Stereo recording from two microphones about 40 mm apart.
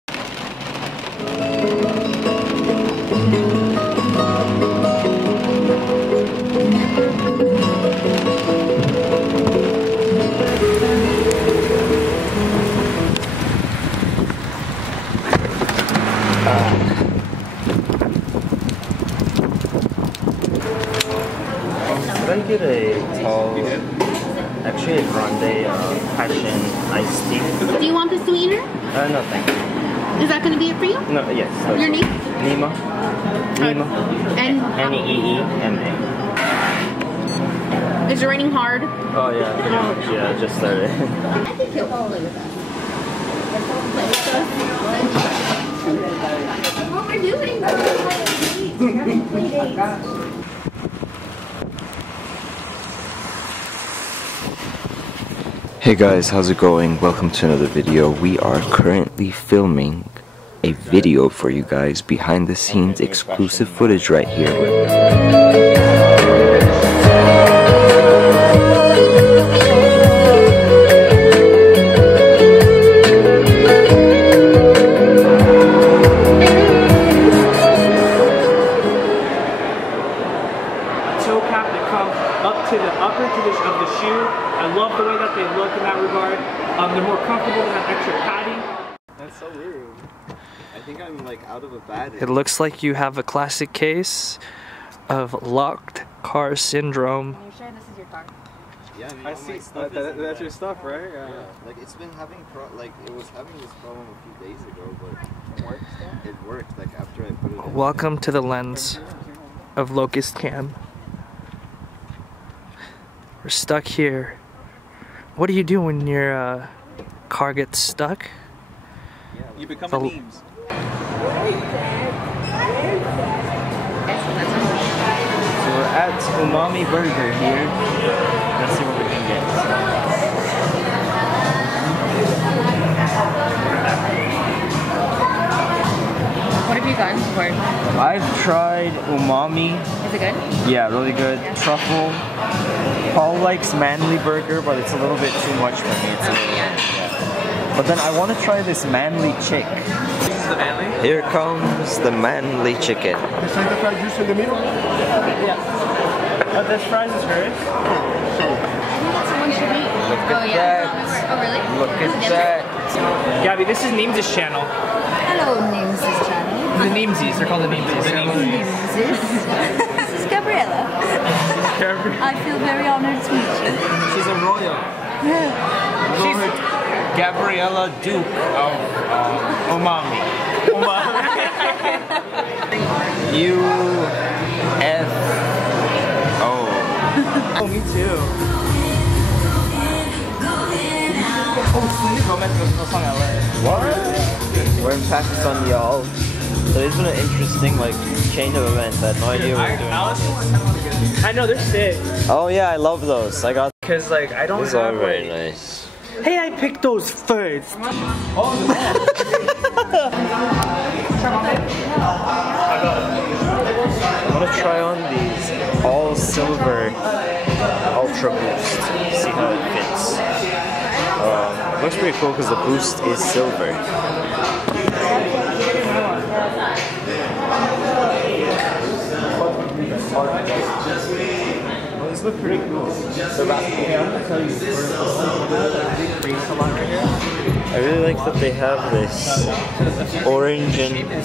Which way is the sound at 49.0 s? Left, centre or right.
Centre.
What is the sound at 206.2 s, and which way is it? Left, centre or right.
A woman's voice, left.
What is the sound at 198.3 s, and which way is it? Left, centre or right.
Speech, right.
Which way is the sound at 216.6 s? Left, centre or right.
Centre.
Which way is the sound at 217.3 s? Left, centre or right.
Centre.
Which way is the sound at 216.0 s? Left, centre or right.
Centre.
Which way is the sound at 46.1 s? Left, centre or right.
Centre.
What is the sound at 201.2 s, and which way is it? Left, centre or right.
Speech, left.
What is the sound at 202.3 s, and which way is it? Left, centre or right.
Speech, centre.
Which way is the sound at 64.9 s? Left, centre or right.
Right.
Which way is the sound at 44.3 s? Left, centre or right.
Left.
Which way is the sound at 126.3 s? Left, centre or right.
Centre.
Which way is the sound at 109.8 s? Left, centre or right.
Centre.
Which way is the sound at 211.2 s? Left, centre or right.
Centre.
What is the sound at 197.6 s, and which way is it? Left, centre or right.
Speech, centre.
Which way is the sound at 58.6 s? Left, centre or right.
Left.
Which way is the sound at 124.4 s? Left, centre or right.
Centre.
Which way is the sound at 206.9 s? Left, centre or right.
Left.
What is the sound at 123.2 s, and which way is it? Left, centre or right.
Music, right.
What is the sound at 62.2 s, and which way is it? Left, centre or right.
Speech, left.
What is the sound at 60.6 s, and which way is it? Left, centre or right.
Speech, centre.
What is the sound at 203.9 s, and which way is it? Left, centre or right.
Speech, right.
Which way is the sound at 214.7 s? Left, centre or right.
Centre.